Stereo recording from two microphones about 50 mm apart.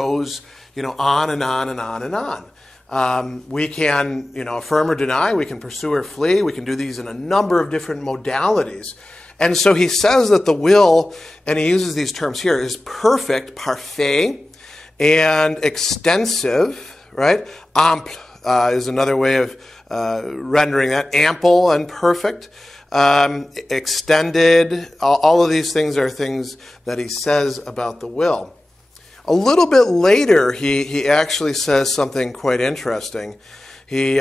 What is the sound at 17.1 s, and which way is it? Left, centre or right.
Speech, centre.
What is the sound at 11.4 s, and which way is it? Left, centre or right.
Speech, centre.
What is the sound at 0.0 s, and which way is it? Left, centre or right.
Speech, centre.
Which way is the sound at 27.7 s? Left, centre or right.
Centre.